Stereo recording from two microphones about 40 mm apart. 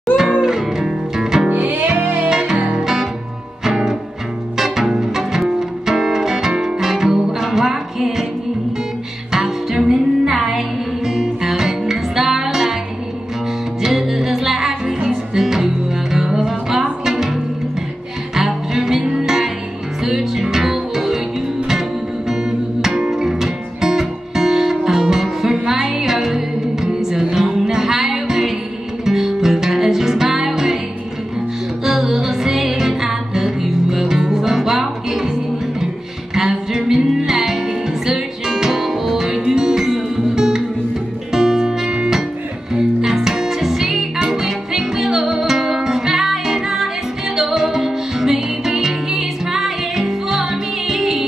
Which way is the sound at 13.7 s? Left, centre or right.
Centre.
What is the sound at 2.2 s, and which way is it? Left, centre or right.
Music, centre.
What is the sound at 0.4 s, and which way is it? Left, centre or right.
Music, centre.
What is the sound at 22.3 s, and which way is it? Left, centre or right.
Music, centre.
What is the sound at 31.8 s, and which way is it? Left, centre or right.
Music, centre.